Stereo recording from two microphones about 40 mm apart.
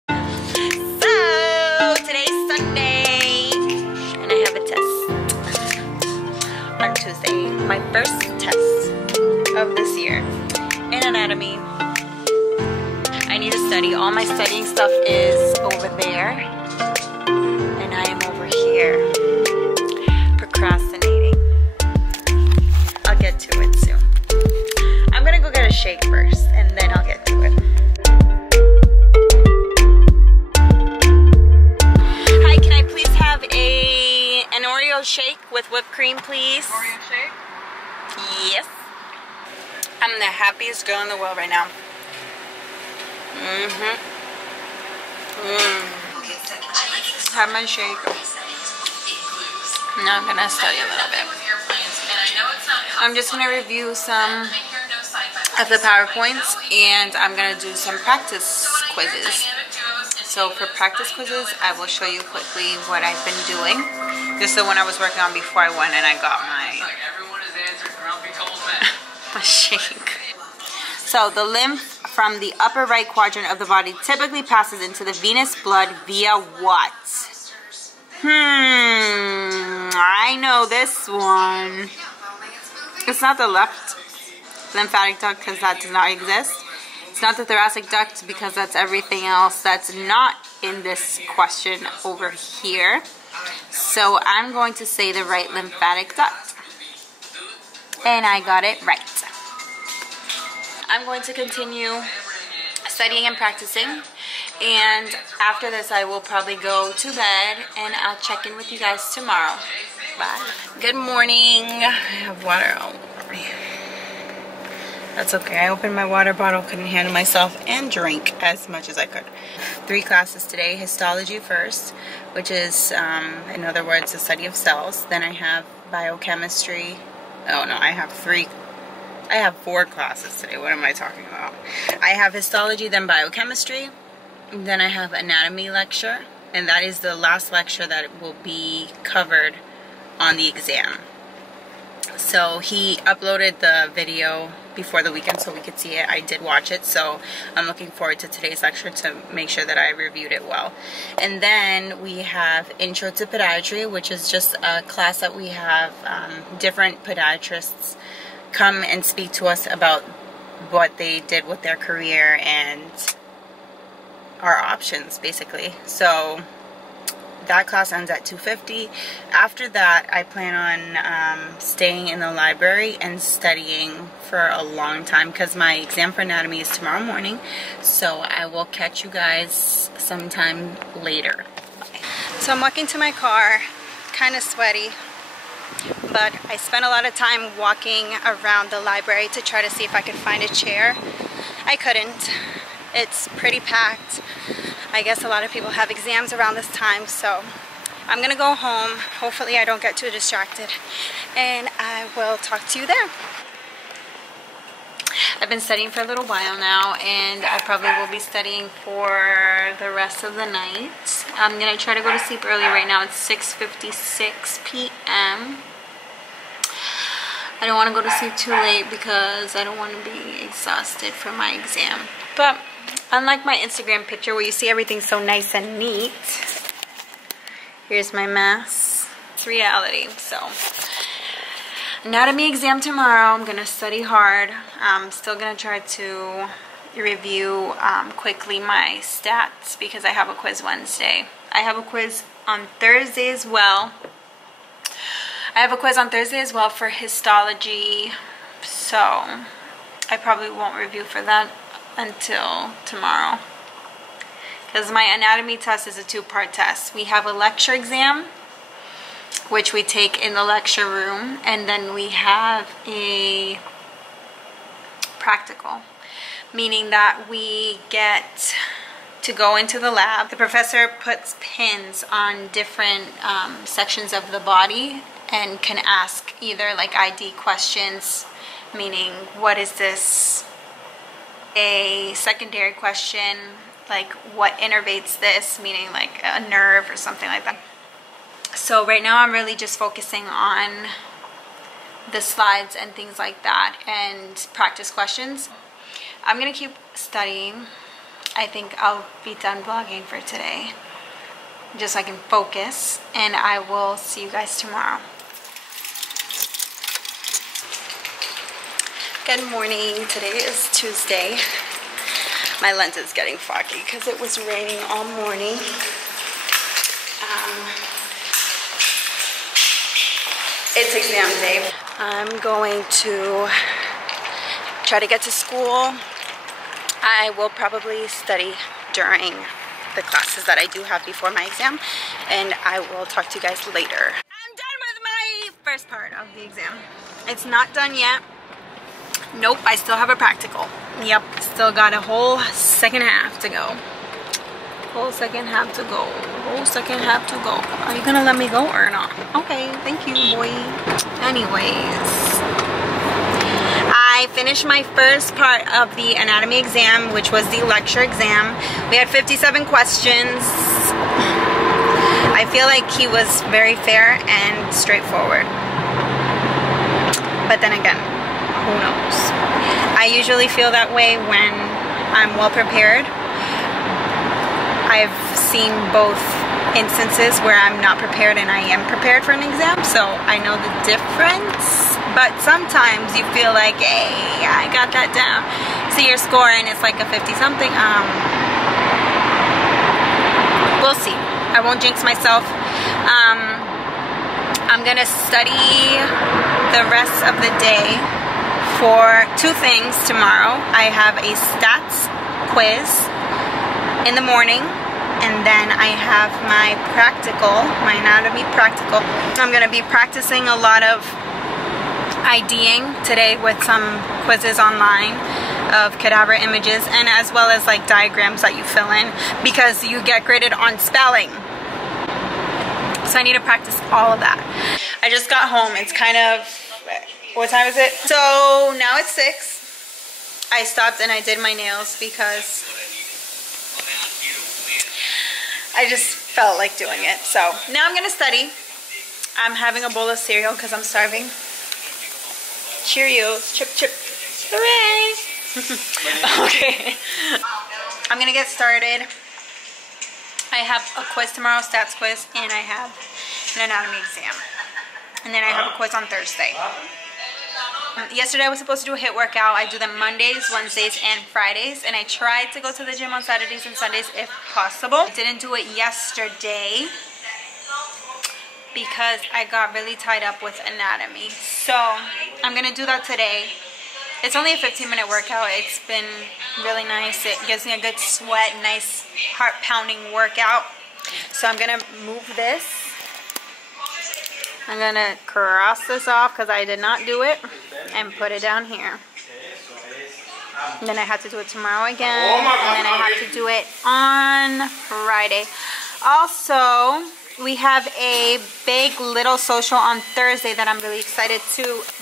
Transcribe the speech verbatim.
So today's Sunday and I have a test on Tuesday. My first test of this year in anatomy. I need to study. All my studying stuff is over there and I am over here procrastinating. I'll get to it soon. I'm gonna go get a shake first and then I'll get to it. Hi, can I please have a an Oreo shake with whipped cream, please? Oreo shake? Yes. I'm the happiest girl in the world right now. Mm-hmm. Mm. Have my shake. Now I'm gonna study a little bit. I'm just gonna review some of the PowerPoints and I'm gonna do some practice quizzes. So for practice quizzes, I will show you quickly what I've been doing. This is the one I was working on before I went and I got my, my shake. So the lymph from the upper right quadrant of the body typically passes into the venous blood via what? Hmm, I know this one. It's not the left lymphatic duct because that does not exist. It's not the thoracic duct because that's everything else that's not in this question over here. So I'm going to say the right lymphatic duct. And I got it right. I'm going to continue studying and practicing. And after this, I will probably go to bed and I'll check in with you guys tomorrow. Bye. Good morning. I have water all over me. That's okay. I opened my water bottle, couldn't handle myself, and drink as much as I could. Three classes today. Histology first, which is, um, in other words, the study of cells. Then I have biochemistry. Oh no, I have three. I have four classes today. What am I talking about? I have histology, then biochemistry. Then I have anatomy lecture. And that is the last lecture that will be covered on the exam. So he uploaded the video before the weekend so we could see it. I did watch it, so I'm looking forward to today's lecture to make sure that I reviewed it well. And then we have Intro to Podiatry, which is just a class that we have um, different podiatrists come and speak to us about what they did with their career and our options, basically. So that class ends at two fifty. After that, I plan on um, staying in the library and studying for a long time because my exam for anatomy is tomorrow morning. So I will catch you guys sometime later. Bye. So I'm walking to my car, kind of sweaty, but I spent a lot of time walking around the library to try to see if I could find a chair. I couldn't. It's pretty packed. I guess a lot of people have exams around this time, so I'm gonna go home. Hopefully I don't get too distracted, and I will talk to you there. I've been studying for a little while now, and I probably will be studying for the rest of the night. I'm gonna try to go to sleep early. Right now it's six fifty-six p m I don't want to go to sleep too late because I don't want to be exhausted for my exam. But unlike my Instagram picture where you see everything so nice and neat, here's my mess. It's reality. So anatomy exam tomorrow. I'm gonna study hard. I'm still gonna try to review um, quickly my stats because I have a quiz Wednesday. I have a quiz on Thursday as well. I have a quiz on Thursday as well for histology, so I probably won't review for that until tomorrow because my anatomy test is a two-part test. We have a lecture exam which we take in the lecture room, and then we have a practical, meaning that we get to go into the lab. The professor puts pins on different um, sections of the body and can ask either like I D questions, meaning what is this? A secondary question like what innervates this, meaning like a nerve or something like that. So right now I'm really just focusing on the slides and things like that and practice questions. I'm gonna keep studying. I think I'll be done vlogging for today, just so I can focus, and I will see you guys tomorrow. Good morning. Today is Tuesday. My lens is getting foggy because it was raining all morning. Um, it's exam day. I'm going to try to get to school. I will probably study during the classes that I do have before my exam, and I will talk to you guys later. I'm done with my first part of the exam. It's not done yet. Nope, I still have a practical. Yep, still got a whole second half to go. Whole second half to go. Whole second half to go. Are you gonna let me go or not? Okay, thank you, boy. Anyways, I finished my first part of the anatomy exam, which was the lecture exam. We had fifty-seven questions. I feel like he was very fair and straightforward. But then again, who knows? I usually feel that way when I'm well prepared. I've seen both instances where I'm not prepared and I am prepared for an exam, so I know the difference. But sometimes you feel like, hey, I got that down. See your score and it's like a fifty something. Um, we'll see. I won't jinx myself. Um, I'm gonna study the rest of the day for two things tomorrow. I have a stats quiz in the morning, and then I have my practical, my anatomy practical. I'm gonna be practicing a lot of IDing today with some quizzes online of cadaver images, and as well as like diagrams that you fill in because you get graded on spelling. So I need to practice all of that. I just got home. It's kind of, what time is it? So now it's six. I stopped and I did my nails because I just felt like doing it. So now I'm gonna study. I'm having a bowl of cereal because I'm starving. Cheerios, chip chip, hooray! Okay, I'm gonna get started. I have a quiz tomorrow, stats quiz, and I have an anatomy exam, and then I have a quiz on Thursday. Yesterday I was supposed to do a HIIT workout. I do them Mondays, Wednesdays, and Fridays, and I tried to go to the gym on Saturdays and Sundays if possible. I didn't do it yesterday because I got really tied up with anatomy. So I'm gonna do that today. It's only a fifteen minute workout. It's been really nice. It gives me a good sweat, nice heart pounding workout. So I'm gonna move this. I'm gonna cross this off because I did not do it and put it down here. And then I have to do it tomorrow again, and then I have to do it on Friday. Also, we have a big little social on Thursday that I'm really excited to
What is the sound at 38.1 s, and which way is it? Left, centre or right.
Speech, centre.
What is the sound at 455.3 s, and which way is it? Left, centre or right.
Speech, centre.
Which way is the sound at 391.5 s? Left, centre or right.
Centre.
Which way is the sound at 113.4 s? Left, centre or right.
Centre.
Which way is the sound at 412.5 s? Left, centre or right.
Centre.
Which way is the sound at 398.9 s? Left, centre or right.
Centre.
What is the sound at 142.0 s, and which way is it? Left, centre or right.
Speech, centre.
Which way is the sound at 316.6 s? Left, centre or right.
Centre.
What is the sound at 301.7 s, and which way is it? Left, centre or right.
A woman's voice, centre.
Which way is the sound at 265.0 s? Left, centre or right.
Centre.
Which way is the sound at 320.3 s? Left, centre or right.
Centre.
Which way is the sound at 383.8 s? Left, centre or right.
Centre.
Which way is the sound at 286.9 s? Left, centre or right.
Centre.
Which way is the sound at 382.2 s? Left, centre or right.
Centre.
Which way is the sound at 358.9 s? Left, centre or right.
Centre.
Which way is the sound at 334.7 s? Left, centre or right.
Centre.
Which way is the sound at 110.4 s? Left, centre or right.
Centre.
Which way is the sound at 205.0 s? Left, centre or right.
Centre.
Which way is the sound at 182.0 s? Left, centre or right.
Centre.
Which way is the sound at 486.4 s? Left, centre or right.
Left.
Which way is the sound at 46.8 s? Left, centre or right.
Centre.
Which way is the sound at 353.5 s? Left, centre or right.
Centre.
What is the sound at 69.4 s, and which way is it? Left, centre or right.
Speech, centre.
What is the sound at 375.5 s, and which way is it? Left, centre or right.
Speech, centre.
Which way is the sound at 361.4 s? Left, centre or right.
Centre.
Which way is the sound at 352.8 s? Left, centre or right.
Centre.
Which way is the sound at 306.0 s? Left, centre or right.
Centre.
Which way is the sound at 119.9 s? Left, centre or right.
Centre.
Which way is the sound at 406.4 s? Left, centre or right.
Centre.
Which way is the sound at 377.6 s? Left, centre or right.
Centre.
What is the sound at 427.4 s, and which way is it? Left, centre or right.
Speech, centre.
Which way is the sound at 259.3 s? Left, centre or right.
Centre.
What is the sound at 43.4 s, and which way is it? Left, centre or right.
Speech, centre.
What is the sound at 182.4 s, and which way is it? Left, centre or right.
Speech, centre.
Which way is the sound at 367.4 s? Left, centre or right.
Centre.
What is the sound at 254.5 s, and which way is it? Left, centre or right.
A woman's voice, centre.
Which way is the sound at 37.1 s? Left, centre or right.
Centre.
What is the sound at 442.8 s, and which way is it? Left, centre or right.
Speech, centre.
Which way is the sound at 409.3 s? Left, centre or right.
Centre.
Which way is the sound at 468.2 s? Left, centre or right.
Centre.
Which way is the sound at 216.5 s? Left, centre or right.
Centre.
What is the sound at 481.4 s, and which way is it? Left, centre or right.
Speech, centre.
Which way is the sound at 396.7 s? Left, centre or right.
Centre.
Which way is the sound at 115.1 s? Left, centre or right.
Centre.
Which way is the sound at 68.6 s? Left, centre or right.
Centre.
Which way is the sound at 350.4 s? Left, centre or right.
Centre.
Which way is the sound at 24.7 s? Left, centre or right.
Centre.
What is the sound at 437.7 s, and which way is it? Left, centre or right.
Speech, centre.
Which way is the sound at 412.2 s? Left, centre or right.
Centre.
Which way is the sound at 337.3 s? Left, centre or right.
Centre.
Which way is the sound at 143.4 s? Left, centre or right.
Centre.